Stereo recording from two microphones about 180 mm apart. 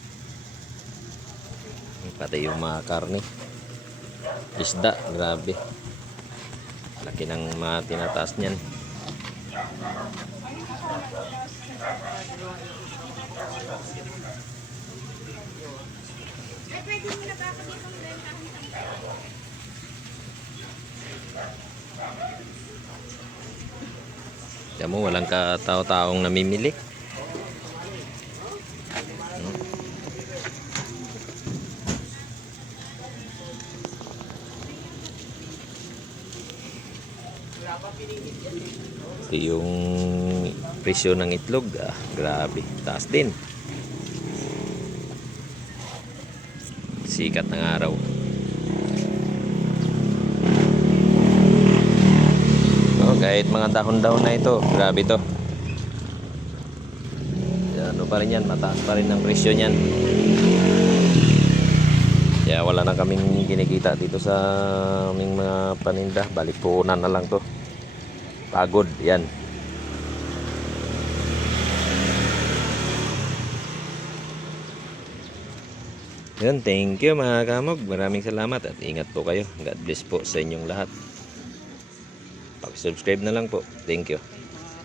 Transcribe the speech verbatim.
Pati yung mga karne, isda, grabe. Laki ng mga tinataas niyan. Diyan mo, walang katao-taong namimili. Ito yung presyo ng itlog, ah, grabe, taas din. Sikat ng araw. Oh, kahit mga dahon-dahon na ito, grabe to. Ano pa rin yan, mataas pa rin ang presyo niyan. Kaya wala na kaming kinikita dito sa aming mga paninda. Balik puhunan na lang to. Pagod, yan. Yan, thank you mga kamog. Maraming salamat at ingat po kayo. God bless po sa inyong lahat. Pag-subscribe na lang po. Thank you.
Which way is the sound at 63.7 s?
10° left (ahead or behind).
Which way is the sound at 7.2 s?
5° left (ahead or behind).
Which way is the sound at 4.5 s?
25° left (ahead or behind).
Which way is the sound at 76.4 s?
10° left (ahead or behind).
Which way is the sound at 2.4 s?
20° left (ahead or behind).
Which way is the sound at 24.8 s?
Centre (ahead or behind).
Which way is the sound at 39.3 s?
35° left (ahead or behind).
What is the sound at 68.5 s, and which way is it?
Speech, 15° left (ahead or behind).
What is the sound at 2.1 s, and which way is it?
Speech, 5° left (ahead or behind).